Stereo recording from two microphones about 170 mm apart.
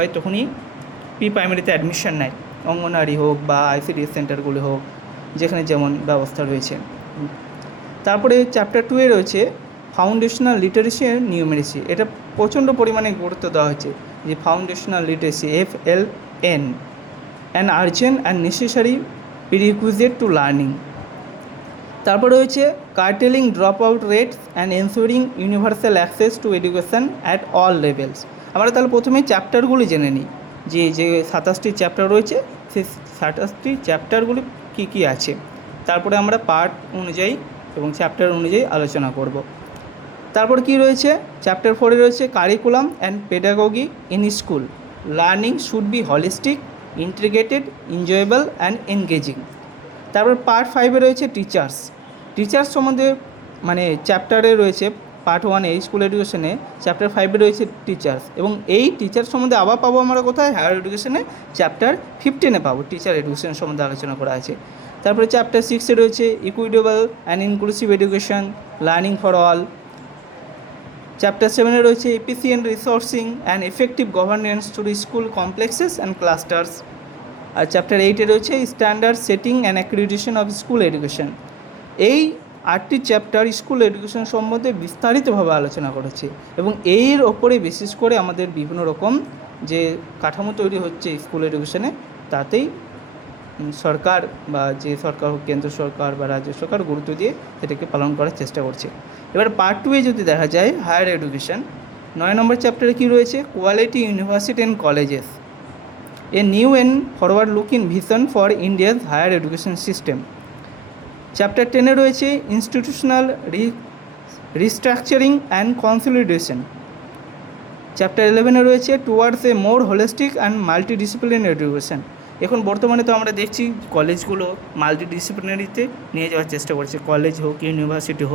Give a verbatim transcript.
হয় তখনই প্রি প্রাইমারিতে অ্যাডমিশন নেয়, অঙ্গনওয়াড়ি হোক বা আইসিডিএস সেন্টারগুলো হোক, যেখানে যেমন ব্যবস্থা রয়েছে। তারপরে চ্যাপ্টার টুয়ে রয়েছে ফাউন্ডেশনাল লিটারেসি অ্যান্ড নিউমেরেসি। এটা প্রচণ্ড পরিমাণে গুরুত্ব দেওয়া হয়েছে যে foundational literacy F L N an urgent and necessary prerequisite two learning. তারপর রয়েছে কার্টেলিং drop out rates and ensuring universal access to education at all levels. আমরা তাহলে প্রথমে চ্যাপ্টারগুলি জেনে নিই, যে যে সাতাশটি চ্যাপ্টার রয়েছে সেই সাতাশটি চ্যাপ্টারগুলি কী কী আছে, তারপরে আমরা পার্ট অনুযায়ী এবং চ্যাপ্টার অনুযায়ী আলোচনা করব। তারপর কি রয়েছে চ্যাপ্টার ফোরে রয়েছে curriculum and pedagogy in school, learning should be holistic, integrated, enjoyable and engaging. তারপর পার্ট ফাইভে রয়েছে টিচার্স। টিচার্স সম্বন্ধে মানে চ্যাপ্টারে রয়েছে পার্ট ওয়ানে স্কুল এডুকেশনে, চ্যাপ্টার ফাইভে রয়েছে টিচার্স, এবং এই টিচার সম্বন্ধে আবার পাবো আমরা কোথায়, হায়ার এডুকেশনে চ্যাপ্টার ফিফটিনে পাবো, টিচার এডুকেশন সম্বন্ধে আলোচনা করা আছে। তারপরে চ্যাপ্টার সিক্সে রয়েছে equitable and inclusive education, learning for all. Chapter সেভেনে রয়েছে efficient resourcing and effective governance to school complexes and clusters. R chapter এইটে রয়েছে standard setting and accreditation of school education. এই আটটি চ্যাপ্টার স্কুল এডুকেশন সম্বন্ধে বিস্তারিতভাবে আলোচনা করেছে, এবং এর ওপরে বিশেষ করে আমাদের বিভিন্ন রকম যে কাঠামো তৈরি হচ্ছে স্কুল এডুকেশনে, তাতেই সরকার বা যে সরকার হোক, কেন্দ্র সরকার বা রাজ্য সরকার গুরুত্ব দিয়ে সেটাকে পালন করার চেষ্টা করছে। এবার পার্ট টুয়ে যদি দেখা যায় হায়ার এডুকেশন, নয় নম্বর চ্যাপ্টারে কী রয়েছে, quality university and colleges, a new and forward looking vision for India's higher education system. Chapter টেনে রয়েছে ইনস্টিটিউশনাল রি রিস্ট্রাকচারিং অ্যান্ড কনসলিডেশন। চ্যাপ্টার ইলেভেনে রয়েছে towards A more holistic and multidisciplinary education. এখন বর্তমানে তো আমরা দেখছি কলেজগুলো মাল্টিডিসিপ্লিনারিতে নিয়ে যাওয়ার চেষ্টা করছে, কলেজ হোক, ইউনিভার্সিটি হোক।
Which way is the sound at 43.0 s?
45° right (ahead or behind).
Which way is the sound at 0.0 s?
50° right (ahead or behind).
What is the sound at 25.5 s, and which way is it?
Speech, 35° right (ahead or behind).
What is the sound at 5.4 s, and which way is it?
Speech, 45° right (ahead or behind).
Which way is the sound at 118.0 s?
50° right (ahead or behind).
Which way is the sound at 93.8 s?
40° right (ahead or behind).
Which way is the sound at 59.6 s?
40° right (ahead or behind).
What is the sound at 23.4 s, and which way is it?
Speech, 35° right (ahead or behind).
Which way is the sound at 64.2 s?
45° right (ahead or behind).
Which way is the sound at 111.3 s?
50° right (ahead or behind).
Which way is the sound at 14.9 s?
45° right (ahead or behind).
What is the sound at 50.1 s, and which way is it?
A woman's voice, 40° right (ahead or behind).